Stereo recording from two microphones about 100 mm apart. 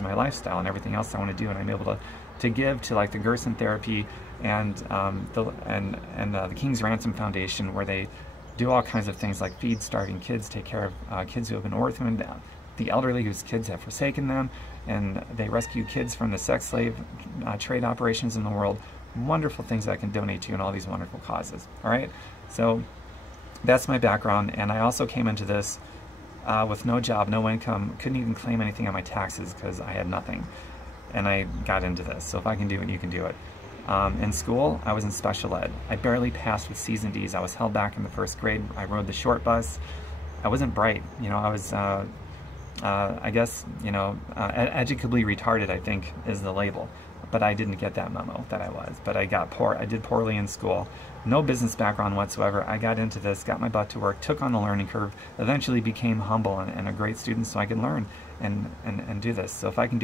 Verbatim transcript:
my lifestyle and everything else I want to do, and I'm able to to give to like the Gerson Therapy and um, the and and uh, the King's Ransom Foundation, where they do all kinds of things like feed starving kids, take care of uh, kids who have been orphaned, the elderly whose kids have forsaken them, and they rescue kids from the sex slave uh, trade operations in the world. Wonderful things I can donate to in all these wonderful causes. All right, so that's my background, and I also came into this uh, with no job, no income, couldn't even claim anything on my taxes because I had nothing, and I got into this. So if I can do it, you can do it. Um, in school, I was in special ed. I barely passed with C's and D's. I was held back in the first grade. I rode the short bus. I wasn't bright. You know, I was, uh, uh, I guess, you know, uh, educably retarded, I think, is the label. But I didn't get that memo that I was. But I got poor. I did poorly in school. No business background whatsoever. I got into this, got my butt to work, took on the learning curve, eventually became humble and, and a great student so I could learn and, and, and do this. So if I can do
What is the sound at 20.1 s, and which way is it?
Speech, 20° left (ahead or behind).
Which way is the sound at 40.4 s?
20° left (ahead or behind).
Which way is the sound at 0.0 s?
20° left (ahead or behind).